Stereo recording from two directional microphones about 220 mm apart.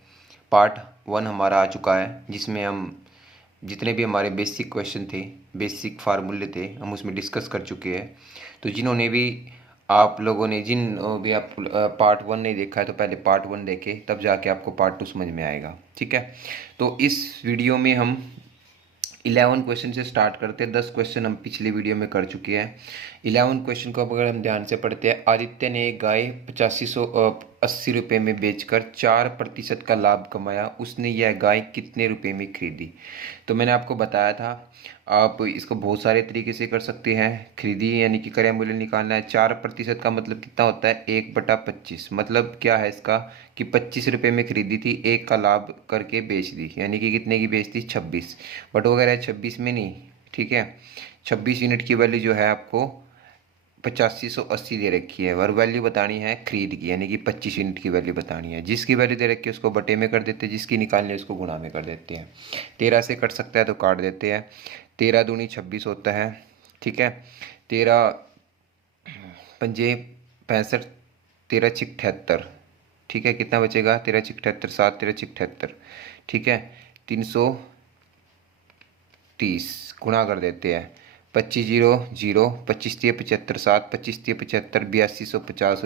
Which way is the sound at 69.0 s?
45° right (ahead or behind).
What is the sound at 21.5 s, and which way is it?
Speech, 50° right (ahead or behind).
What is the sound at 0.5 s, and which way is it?
Speech, 5° right (ahead or behind).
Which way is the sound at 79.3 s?
45° right (ahead or behind).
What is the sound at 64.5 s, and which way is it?
Speech, 45° right (ahead or behind).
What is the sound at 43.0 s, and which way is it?
Speech, 45° right (ahead or behind).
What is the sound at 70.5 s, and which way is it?
Speech, 45° right (ahead or behind).